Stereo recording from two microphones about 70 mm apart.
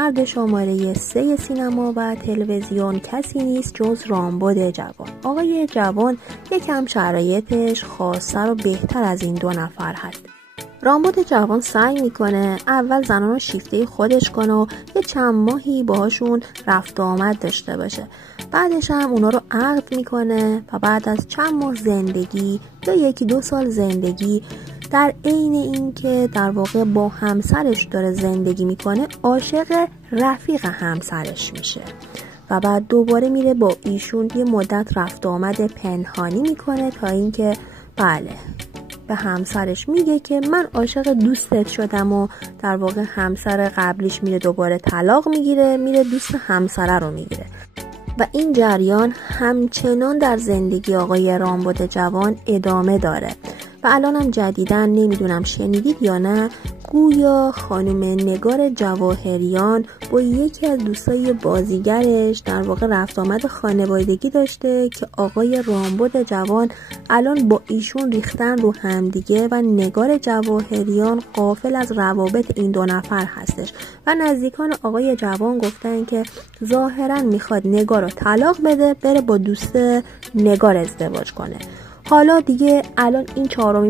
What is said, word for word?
مرد شماره سه سینما و تلویزیون کسی نیست جز رامبد جوان. آقای جوان یکم شرایطش خاص‌تر و بهتر از این دو نفر هست. رامبد جوان سعی میکنه اول زنان رو شیفته خودش کنه و یه چند ماهی باهاشون رفت و آمد داشته باشه. بعدش هم اونا رو عقد میکنه و بعد از چند ماه زندگی یا یکی دو سال زندگی، در عین این که در واقع با همسرش داره زندگی میکنه، عاشق رفیق همسرش میشه و بعد دوباره میره با ایشون یه مدت رفت و آمد پنهانی میکنه تا اینکه بله به همسرش میگه که من عاشق دوستت شدم و در واقع همسر قبلیش میره دوباره طلاق میگیره، میره دوست همسره رو میگیره و این جریان همچنان در زندگی آقای رامبد جوان ادامه داره. و الانم جدیدن نمیدونم شنیدید یا نه، گویا خانم نگار جواهریان با یکی از دوستای بازیگرش در واقع رفت آمد خانوادگی داشته که آقای رامبد جوان الان با ایشون ریختن رو همدیگه و نگار جواهریان غافل از روابط این دو نفر هستش و نزدیکان آقای جوان گفتن که ظاهرا میخواد نگار رو طلاق بده، بره با دوست نگار ازدواج کنه. حالا دیگه الان این چهارمین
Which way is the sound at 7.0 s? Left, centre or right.
Right.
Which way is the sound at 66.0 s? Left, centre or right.
Right.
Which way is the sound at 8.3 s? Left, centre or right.
Right.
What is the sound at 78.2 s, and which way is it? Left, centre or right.
Speech, right.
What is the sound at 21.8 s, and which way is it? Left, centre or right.
Speech, right.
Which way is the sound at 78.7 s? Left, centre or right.
Right.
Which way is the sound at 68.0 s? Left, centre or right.
Right.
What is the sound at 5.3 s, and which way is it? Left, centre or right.
Speech, right.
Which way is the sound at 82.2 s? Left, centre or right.
Right.